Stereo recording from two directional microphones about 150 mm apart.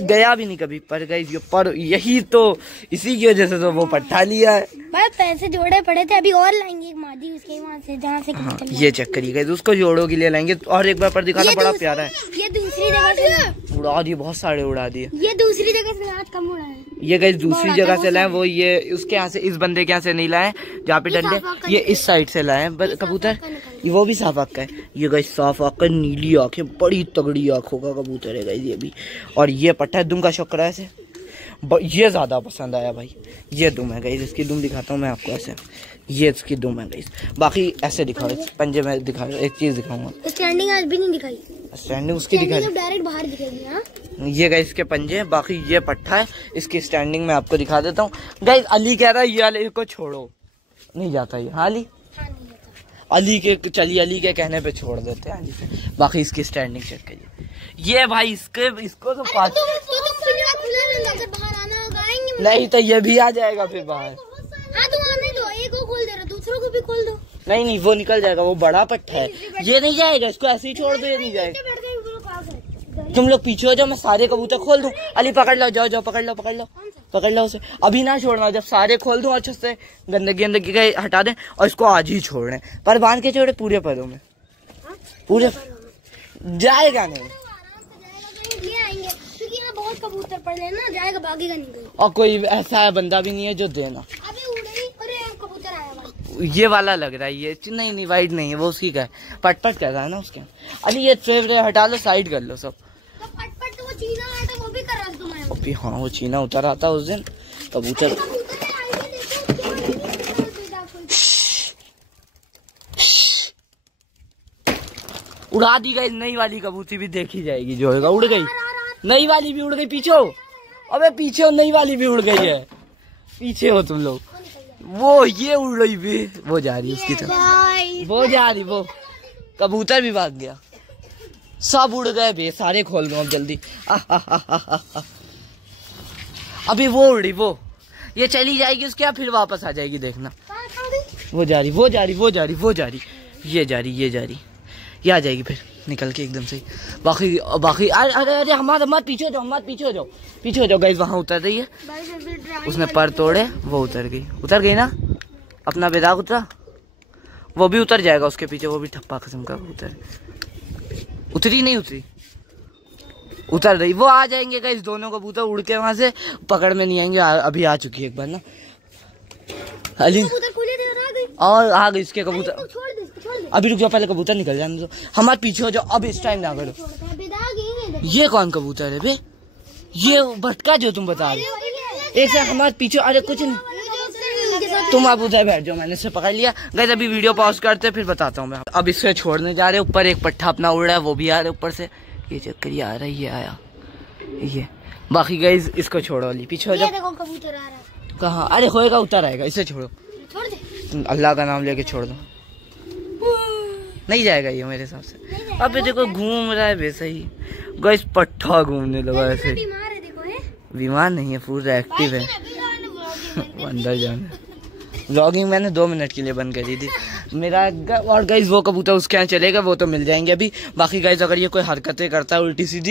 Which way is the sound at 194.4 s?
15° right (ahead or behind).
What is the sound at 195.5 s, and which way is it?
Speech, 10° right (ahead or behind).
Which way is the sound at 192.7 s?
5° right (ahead or behind).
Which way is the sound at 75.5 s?
30° right (ahead or behind).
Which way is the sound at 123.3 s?
55° right (ahead or behind).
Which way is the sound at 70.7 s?
60° right (ahead or behind).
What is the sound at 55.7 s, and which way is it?
Speech, 35° right (ahead or behind).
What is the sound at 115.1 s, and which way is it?
Speech, 35° right (ahead or behind).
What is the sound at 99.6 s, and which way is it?
Speech, 40° right (ahead or behind).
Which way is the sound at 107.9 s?
50° right (ahead or behind).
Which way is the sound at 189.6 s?
15° right (ahead or behind).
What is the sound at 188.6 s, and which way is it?
Speech, centre (ahead or behind).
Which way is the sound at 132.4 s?
50° right (ahead or behind).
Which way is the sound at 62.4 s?
40° right (ahead or behind).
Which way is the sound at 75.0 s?
15° right (ahead or behind).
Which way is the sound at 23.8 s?
50° right (ahead or behind).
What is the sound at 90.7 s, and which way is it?
Speech, 75° right (ahead or behind).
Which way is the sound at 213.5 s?
30° right (ahead or behind).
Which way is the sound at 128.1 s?
55° right (ahead or behind).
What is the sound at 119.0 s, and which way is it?
Speech, 40° right (ahead or behind).